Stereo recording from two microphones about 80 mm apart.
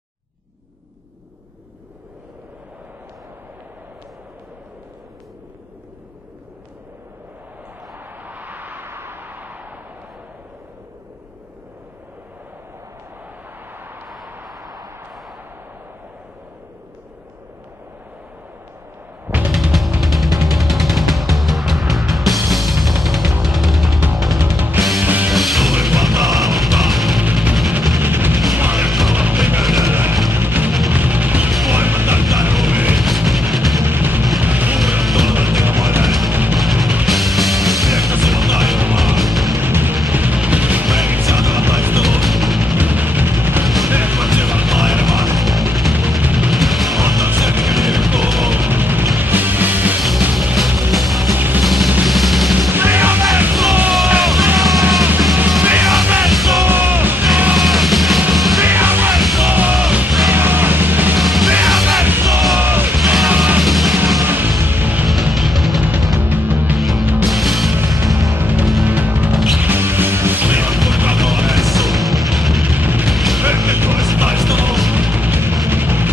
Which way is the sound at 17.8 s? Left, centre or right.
Right.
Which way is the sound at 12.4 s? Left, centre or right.
Right.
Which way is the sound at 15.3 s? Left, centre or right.
Right.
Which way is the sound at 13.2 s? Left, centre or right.
Right.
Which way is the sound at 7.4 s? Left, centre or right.
Right.